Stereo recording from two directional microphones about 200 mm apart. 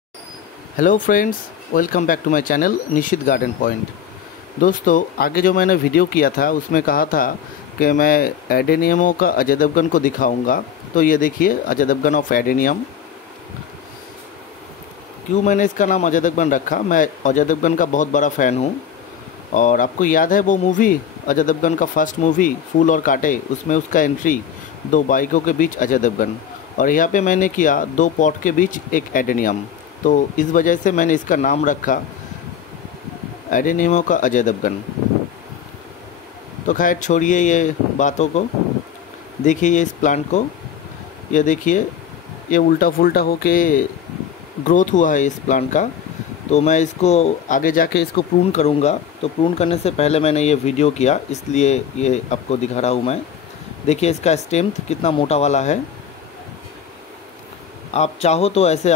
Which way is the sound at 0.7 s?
40° left (ahead or behind).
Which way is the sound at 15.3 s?
40° left (ahead or behind).